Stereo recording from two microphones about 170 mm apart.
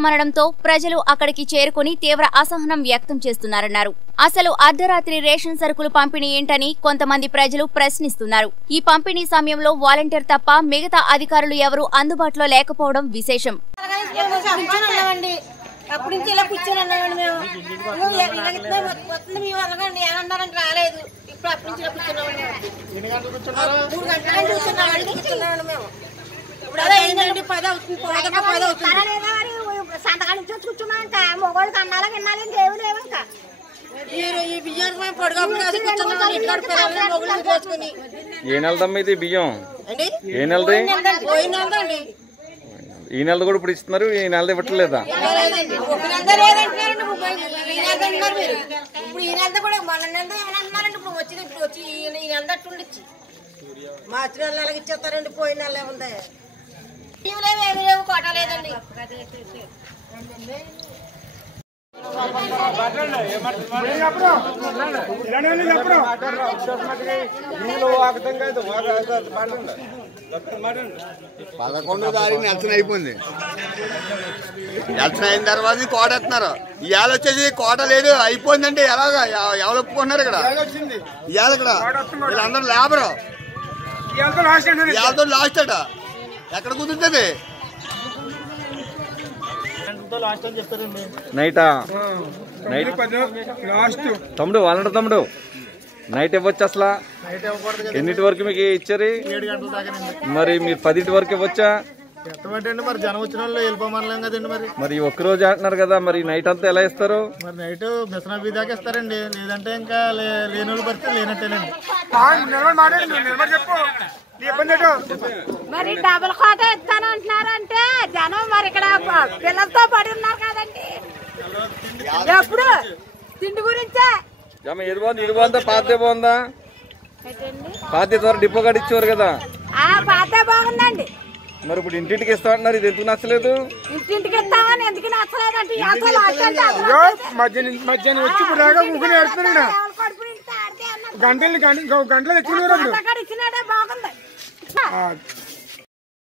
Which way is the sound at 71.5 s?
30° right (ahead or behind).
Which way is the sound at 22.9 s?
30° right (ahead or behind).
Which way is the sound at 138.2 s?
10° right (ahead or behind).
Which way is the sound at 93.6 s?
90° right.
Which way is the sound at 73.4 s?
Centre (ahead or behind).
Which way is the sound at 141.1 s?
40° right (ahead or behind).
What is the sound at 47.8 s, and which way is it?
Speech, centre (ahead or behind).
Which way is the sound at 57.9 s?
5° left (ahead or behind).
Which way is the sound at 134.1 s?
10° right (ahead or behind).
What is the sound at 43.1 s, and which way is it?
Speech, 5° right (ahead or behind).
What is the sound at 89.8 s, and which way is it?
Speech, 15° left (ahead or behind).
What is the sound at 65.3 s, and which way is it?
Speech, 50° right (ahead or behind).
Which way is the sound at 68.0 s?
20° right (ahead or behind).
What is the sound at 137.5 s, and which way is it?
Speech, 25° right (ahead or behind).